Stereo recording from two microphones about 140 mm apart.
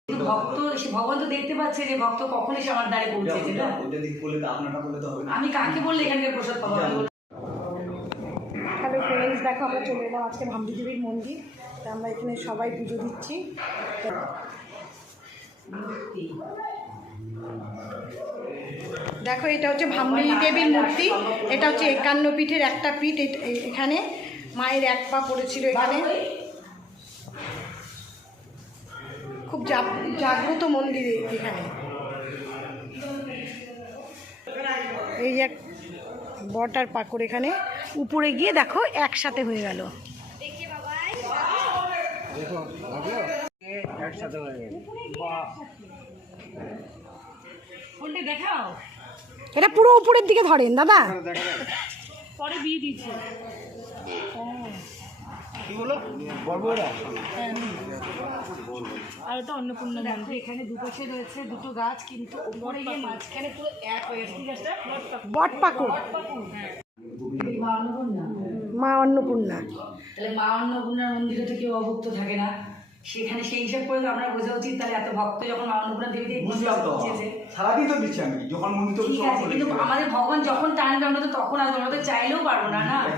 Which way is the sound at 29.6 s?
Centre (ahead or behind).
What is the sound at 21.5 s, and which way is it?
A woman's voice, centre (ahead or behind).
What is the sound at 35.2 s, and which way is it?
Speech, 20° right (ahead or behind).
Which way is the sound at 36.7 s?
20° right (ahead or behind).